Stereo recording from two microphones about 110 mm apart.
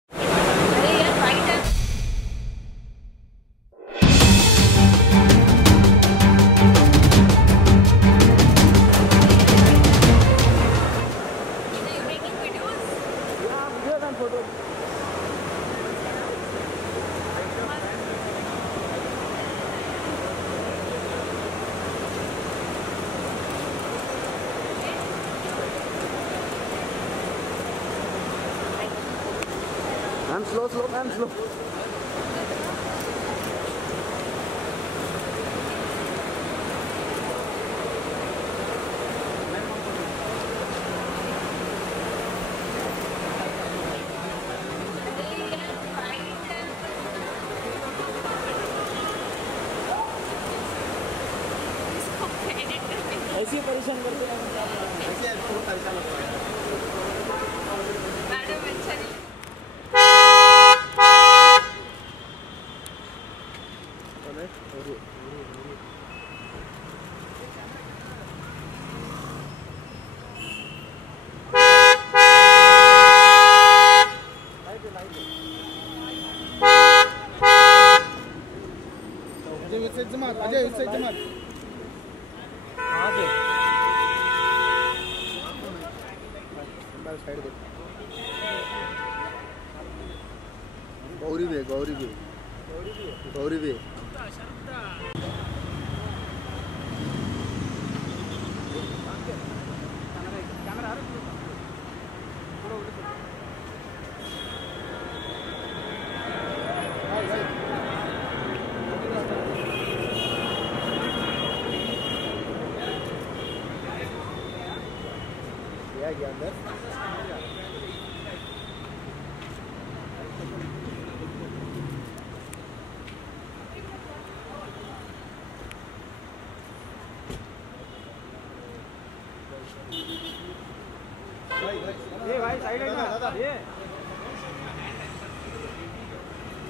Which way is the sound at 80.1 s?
45° right (ahead or behind).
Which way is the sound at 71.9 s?
20° right (ahead or behind).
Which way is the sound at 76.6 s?
10° right (ahead or behind).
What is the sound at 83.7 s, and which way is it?
Vehicle, 30° right (ahead or behind).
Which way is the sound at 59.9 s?
25° right (ahead or behind).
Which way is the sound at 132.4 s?
30° left (ahead or behind).